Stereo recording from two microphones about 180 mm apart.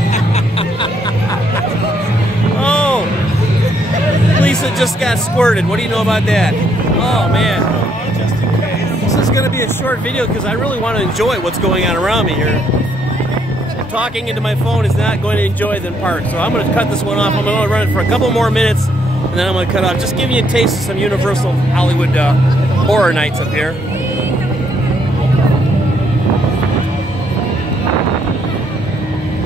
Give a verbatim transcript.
Oh, Lisa just got squirted. What do you know about that? Oh, man. This is going to be a short video because I really want to enjoy what's going on around me here. Talking into my phone is not going to enjoy the park, so I'm going to cut this one off. I'm going to run it for a couple more minutes, and then I'm going to cut off. Just giving you a taste of some Universal Hollywood uh, horror nights up here.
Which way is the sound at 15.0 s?
10° left (ahead or behind).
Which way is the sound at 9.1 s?
20° left (ahead or behind).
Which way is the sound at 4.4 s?
5° left (ahead or behind).